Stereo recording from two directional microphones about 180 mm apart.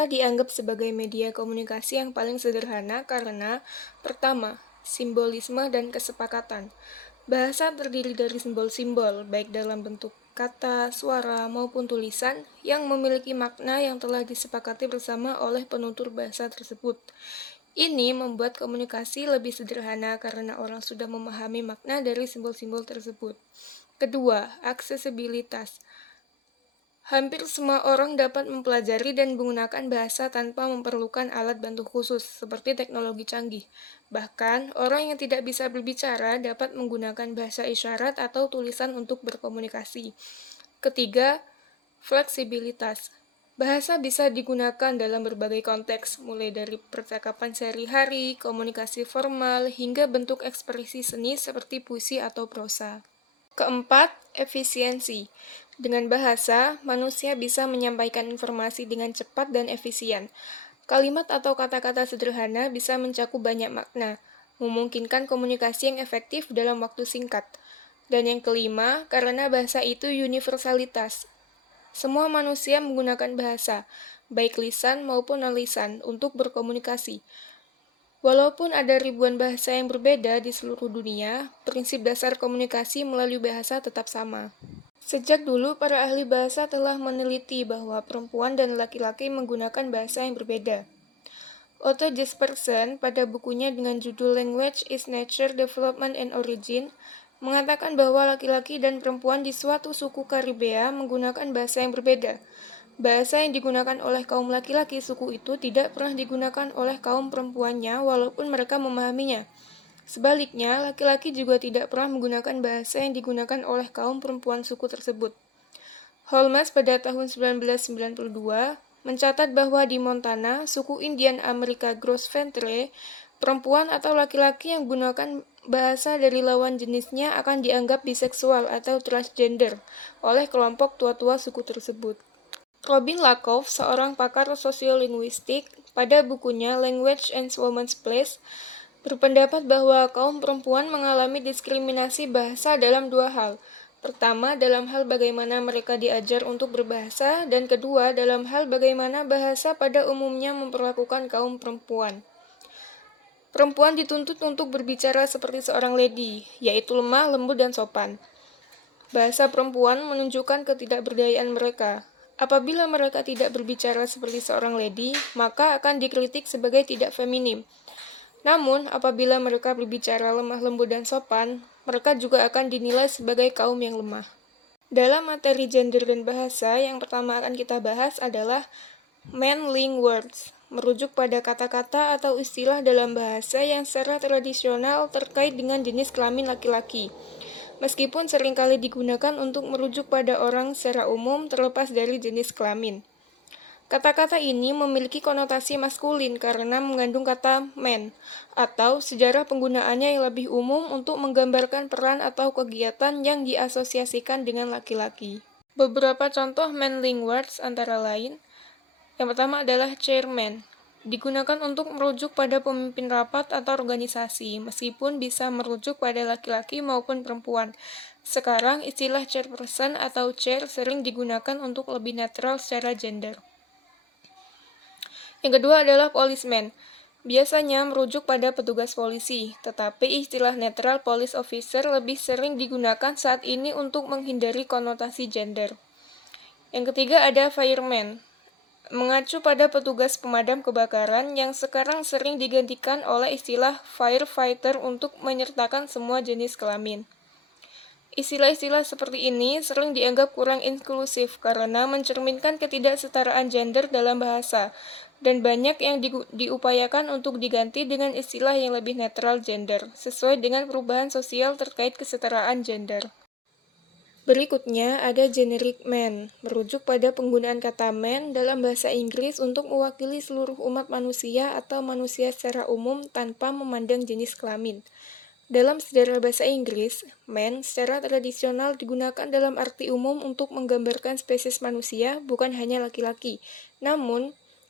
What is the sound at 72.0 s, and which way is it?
Speech, 50° left (ahead or behind).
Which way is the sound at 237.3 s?
35° left (ahead or behind).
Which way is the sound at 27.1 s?
60° left (ahead or behind).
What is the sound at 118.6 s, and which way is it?
Speech, 45° left (ahead or behind).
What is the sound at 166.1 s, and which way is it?
A woman's voice, 45° left (ahead or behind).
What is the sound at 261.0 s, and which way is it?
Speech, 35° left (ahead or behind).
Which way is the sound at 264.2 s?
45° left (ahead or behind).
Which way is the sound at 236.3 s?
35° left (ahead or behind).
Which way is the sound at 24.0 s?
60° left (ahead or behind).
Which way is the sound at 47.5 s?
60° left (ahead or behind).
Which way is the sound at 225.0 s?
35° left (ahead or behind).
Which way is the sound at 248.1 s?
35° left (ahead or behind).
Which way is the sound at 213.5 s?
35° left (ahead or behind).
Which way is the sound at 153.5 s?
50° left (ahead or behind).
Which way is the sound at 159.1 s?
45° left (ahead or behind).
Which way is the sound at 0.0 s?
45° left (ahead or behind).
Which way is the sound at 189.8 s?
45° left (ahead or behind).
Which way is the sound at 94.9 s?
45° left (ahead or behind).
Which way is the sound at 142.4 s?
45° left (ahead or behind).